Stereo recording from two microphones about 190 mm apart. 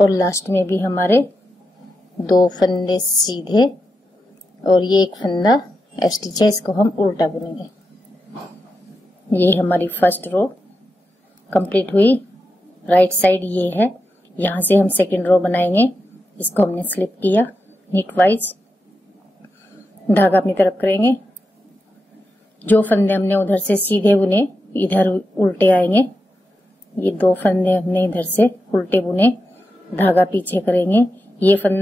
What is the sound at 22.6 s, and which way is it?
A woman's voice, 10° left (ahead or behind).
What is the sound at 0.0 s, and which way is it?
A woman's voice, 15° left (ahead or behind).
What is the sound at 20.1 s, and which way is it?
A woman's voice, 10° left (ahead or behind).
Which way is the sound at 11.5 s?
5° left (ahead or behind).